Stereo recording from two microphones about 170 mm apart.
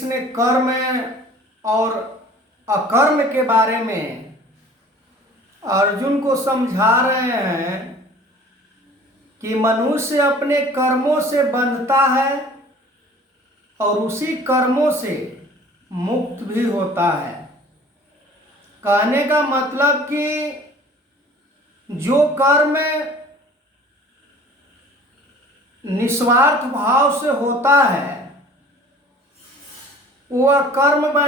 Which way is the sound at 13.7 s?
15° right (ahead or behind).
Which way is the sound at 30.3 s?
15° right (ahead or behind).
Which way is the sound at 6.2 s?
15° right (ahead or behind).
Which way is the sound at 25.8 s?
15° right (ahead or behind).